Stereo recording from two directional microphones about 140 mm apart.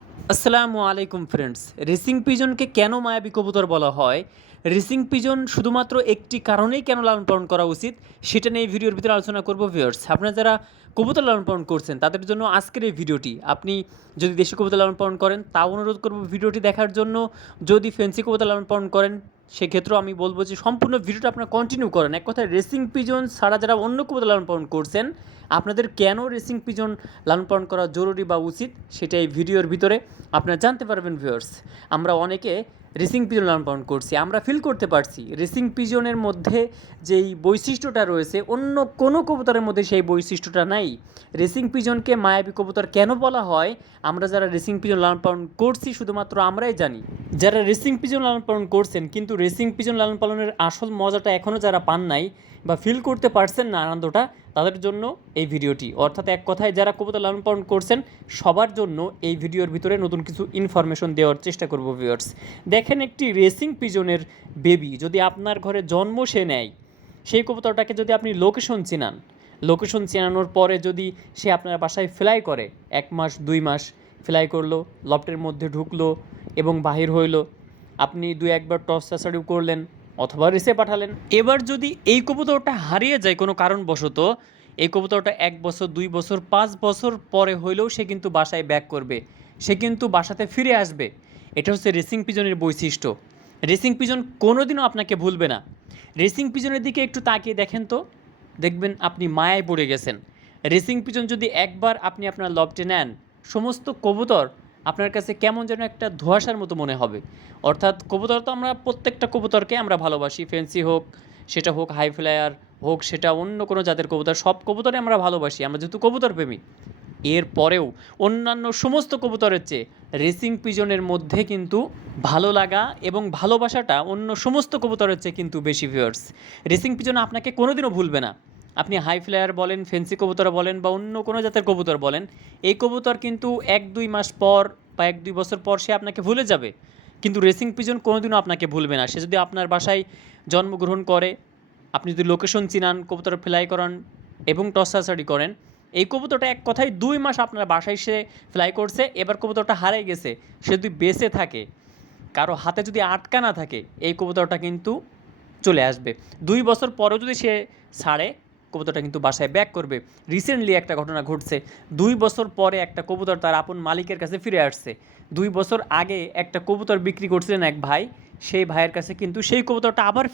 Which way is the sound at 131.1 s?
15° right (ahead or behind).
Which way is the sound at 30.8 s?
35° right (ahead or behind).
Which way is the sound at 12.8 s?
35° right (ahead or behind).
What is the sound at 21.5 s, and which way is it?
Speech, 30° right (ahead or behind).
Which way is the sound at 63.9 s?
25° right (ahead or behind).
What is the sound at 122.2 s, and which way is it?
Speech, 35° right (ahead or behind).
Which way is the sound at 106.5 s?
25° right (ahead or behind).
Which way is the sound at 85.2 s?
40° right (ahead or behind).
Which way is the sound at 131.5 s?
30° right (ahead or behind).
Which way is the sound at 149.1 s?
30° right (ahead or behind).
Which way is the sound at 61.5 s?
20° right (ahead or behind).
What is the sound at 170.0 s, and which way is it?
Speech, 45° right (ahead or behind).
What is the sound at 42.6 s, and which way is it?
A woman's voice, 25° right (ahead or behind).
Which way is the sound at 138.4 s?
40° right (ahead or behind).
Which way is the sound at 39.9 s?
40° right (ahead or behind).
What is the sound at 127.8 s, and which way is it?
Speech, 20° right (ahead or behind).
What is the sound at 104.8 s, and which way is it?
Speech, 30° right (ahead or behind).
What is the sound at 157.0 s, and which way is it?
Speech, 40° right (ahead or behind).